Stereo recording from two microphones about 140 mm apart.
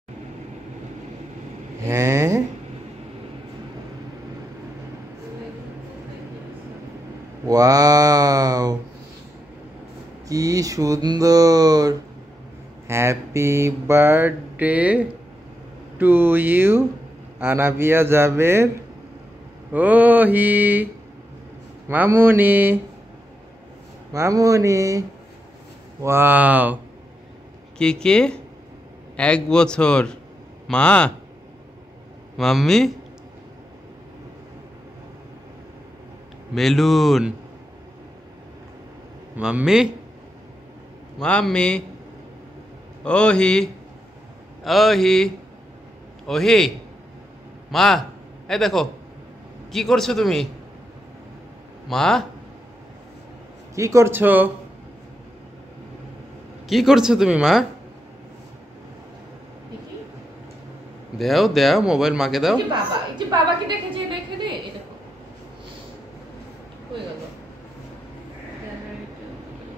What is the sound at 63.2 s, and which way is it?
A woman's voice, 35° right (ahead or behind).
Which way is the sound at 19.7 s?
10° right (ahead or behind).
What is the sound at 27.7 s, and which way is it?
A man's voice, 5° left (ahead or behind).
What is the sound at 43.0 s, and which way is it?
A man's voice, 5° left (ahead or behind).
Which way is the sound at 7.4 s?
25° right (ahead or behind).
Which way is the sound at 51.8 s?
5° left (ahead or behind).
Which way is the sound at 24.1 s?
20° right (ahead or behind).